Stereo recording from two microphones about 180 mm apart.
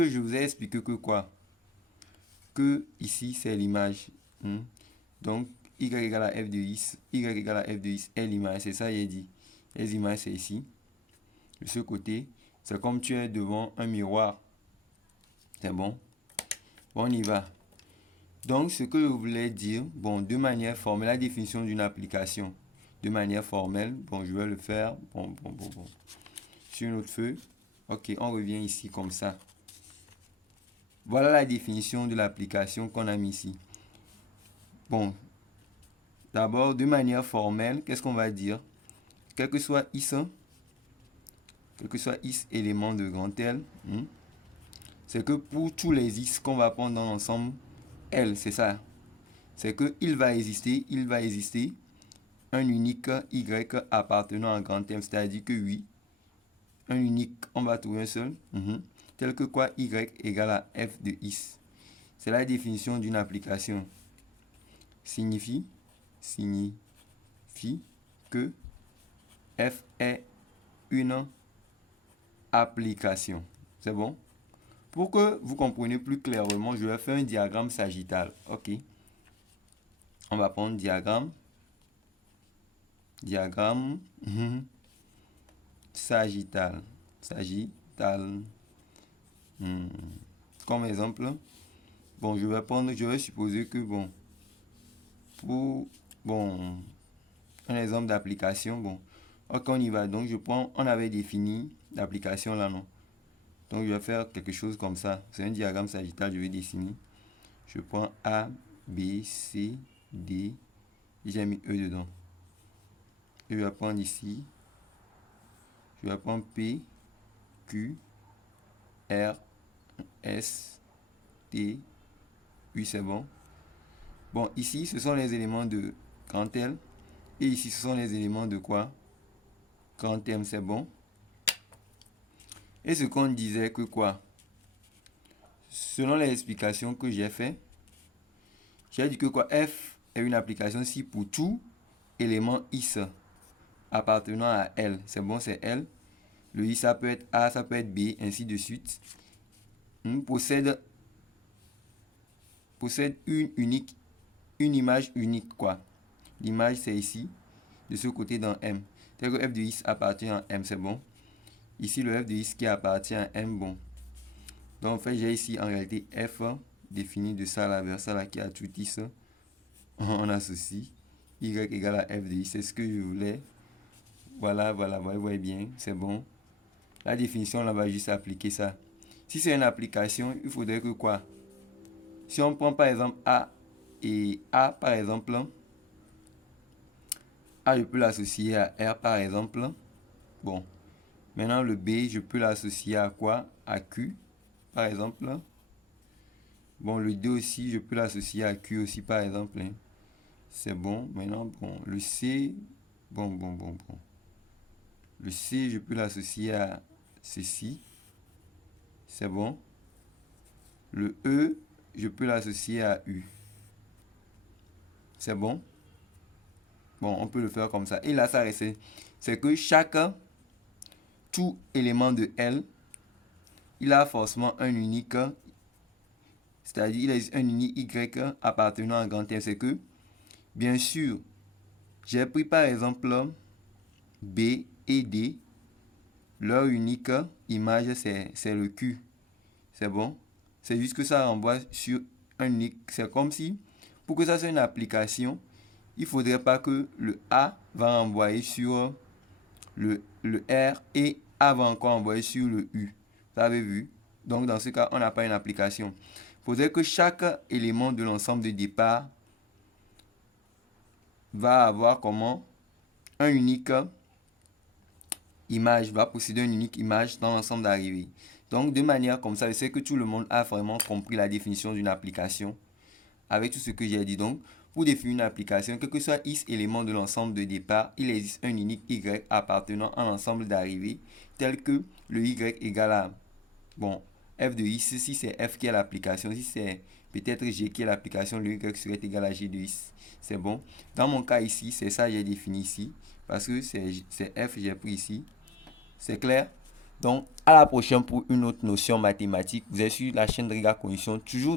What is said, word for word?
Je vous ai expliqué que quoi? Que ici, c'est l'image. Hmm? Donc, y égale à f de x. Y égale à f de x est l'image. C'est ça, il a dit. Les images, c'est ici. De ce côté, c'est comme tu es devant un miroir. C'est bon? Bon, on y va. Donc, ce que je voulais dire, bon, de manière formelle, la définition d'une application. De manière formelle, bon, je vais le faire. Bon, bon, bon, bon. Sur notre feuille. Ok, on revient ici comme ça. Voilà la définition de l'application qu'on a mis ici. Bon, d'abord, de manière formelle, qu'est-ce qu'on va dire? Quel que soit x, quel que soit x élément de grand L, hmm, c'est que pour tous les x qu'on va prendre dans l'ensemble L, c'est ça. C'est que il va exister, il va exister un unique y appartenant à grand M, c'est-à-dire que oui, un unique, on va trouver un seul, hmm, tel que quoi y égale à f de x. C'est la définition d'une application. Signifie, signifie que f est une application. C'est bon? Pour que vous compreniez plus clairement, je vais faire un diagramme sagittal. Ok. On va prendre diagramme. Diagramme mm-hmm. sagittal. Sagittal. Mm. Comme exemple, bon, je vais prendre, je vais supposer que bon, pour bon, un exemple d'application, bon, ok, on y va. Donc, je prends, on avait défini l'application là, non? Donc, je vais faire quelque chose comme ça. C'est un diagramme sagittal, je vais dessiner. Je prends A, B, C, D, et j'ai mis E dedans. Et je vais prendre ici, je vais prendre P, Q, R, S, T, U, c'est bon. Bon, ici, ce sont les éléments de grand L. Et ici, ce sont les éléments de quoi? Grand M, c'est bon. Et ce qu'on disait que quoi? Selon les explications que j'ai fait, j'ai dit que quoi? F est une application si pour tout élément X appartenant à L. C'est bon, c'est L. Le I, ça peut être A, ça peut être B, ainsi de suite. On possède possède une unique, une image unique, quoi. L'image, c'est ici, de ce côté dans M. Tel que f de x appartient à M, c'est bon. Ici, le f de x qui appartient à M, bon. Donc, en fait, j'ai ici, en réalité, f défini de ça là, vers ça là, qui a tout x. On associe y égale à f de x. C'est ce que je voulais. Voilà, voilà, vous voyez bien, c'est bon. La définition, on va juste appliquer ça. Si c'est une application, il faudrait que quoi? Si on prend par exemple A et A, par exemple, A, je peux l'associer à R, par exemple. Bon. Maintenant, le B, je peux l'associer à quoi? À Q, par exemple. Bon, le D aussi, je peux l'associer à Q aussi, par exemple. Hein. C'est bon. Maintenant, bon, le C, bon, bon, bon, bon. Le C, je peux l'associer à ceci. C'est bon. Le E, je peux l'associer à U. C'est bon. Bon, on peut le faire comme ça. Et là, ça reste. C'est que chaque, tout élément de L, il a forcément un unique, c'est-à-dire il a un unique Y appartenant à grand M. C'est que, bien sûr, j'ai pris par exemple B et D. Leur unique image, c'est le Q. C'est bon. C'est juste que ça renvoie sur un unique. C'est comme si, pour que ça soit une application, il ne faudrait pas que le A va envoyer sur le, le R et A va encore envoyer sur le U. Vous avez vu? Donc, dans ce cas, on n'a pas une application. Il faudrait que chaque élément de l'ensemble de départ va avoir comment? Un unique image, va posséder une unique image dans l'ensemble d'arrivée. Donc, de manière comme ça, je sais que tout le monde a vraiment compris la définition d'une application avec tout ce que j'ai dit. Donc, pour définir une application, quel que soit X élément de l'ensemble de départ, il existe un unique Y appartenant à l'ensemble d'arrivée, tel que le Y égale à, bon, f de X, si c'est F qui est l'application, si c'est peut-être G qui est l'application, le Y serait égal à G de X. C'est bon. Dans mon cas ici, c'est ça que j'ai défini ici, parce que c'est F, j'ai pris ici. C'est clair? Donc, à la prochaine pour une autre notion mathématique. Vous êtes sur la chaîne Driga Connexion, toujours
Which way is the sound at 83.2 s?
50° left (ahead or behind).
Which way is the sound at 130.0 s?
50° left (ahead or behind).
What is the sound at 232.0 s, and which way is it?
Speech, 55° left (ahead or behind).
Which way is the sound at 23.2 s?
50° left (ahead or behind).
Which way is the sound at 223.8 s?
55° left (ahead or behind).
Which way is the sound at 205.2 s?
50° left (ahead or behind).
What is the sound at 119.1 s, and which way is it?
Speech, 50° left (ahead or behind).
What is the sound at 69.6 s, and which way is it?
Speech, 50° left (ahead or behind).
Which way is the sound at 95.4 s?
50° left (ahead or behind).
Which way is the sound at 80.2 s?
50° left (ahead or behind).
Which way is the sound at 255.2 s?
55° left (ahead or behind).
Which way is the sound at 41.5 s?
50° left (ahead or behind).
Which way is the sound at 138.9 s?
50° left (ahead or behind).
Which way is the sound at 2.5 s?
50° left (ahead or behind).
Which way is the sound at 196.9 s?
50° left (ahead or behind).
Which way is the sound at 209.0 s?
50° left (ahead or behind).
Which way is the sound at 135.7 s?
45° left (ahead or behind).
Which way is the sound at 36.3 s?
50° left (ahead or behind).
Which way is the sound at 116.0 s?
50° left (ahead or behind).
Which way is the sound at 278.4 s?
45° left (ahead or behind).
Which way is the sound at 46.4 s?
50° left (ahead or behind).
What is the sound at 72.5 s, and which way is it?
Speech, 50° left (ahead or behind).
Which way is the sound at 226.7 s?
55° left (ahead or behind).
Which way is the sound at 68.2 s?
50° left (ahead or behind).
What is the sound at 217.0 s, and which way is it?
Speech, 50° left (ahead or behind).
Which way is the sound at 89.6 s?
45° left (ahead or behind).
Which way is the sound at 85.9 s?
50° left (ahead or behind).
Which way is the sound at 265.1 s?
50° left (ahead or behind).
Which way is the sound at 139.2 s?
45° left (ahead or behind).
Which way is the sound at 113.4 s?
50° left (ahead or behind).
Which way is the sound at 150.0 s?
45° left (ahead or behind).